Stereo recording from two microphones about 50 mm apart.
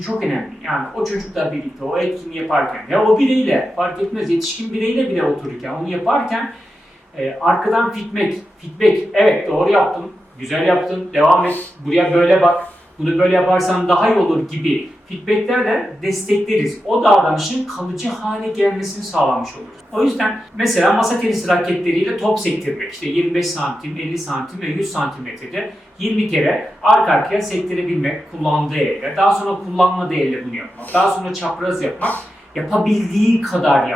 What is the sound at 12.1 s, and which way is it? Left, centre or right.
Speech, centre.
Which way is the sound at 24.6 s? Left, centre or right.
Centre.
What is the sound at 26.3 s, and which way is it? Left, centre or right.
A man's voice, centre.